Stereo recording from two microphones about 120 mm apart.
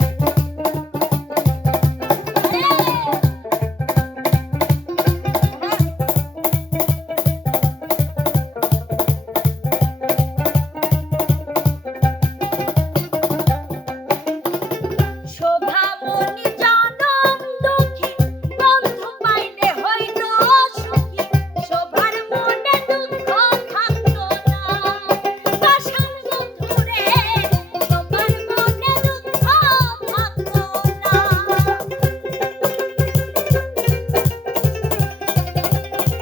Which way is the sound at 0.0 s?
40° left (ahead or behind).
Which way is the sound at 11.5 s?
45° left (ahead or behind).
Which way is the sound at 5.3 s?
35° left (ahead or behind).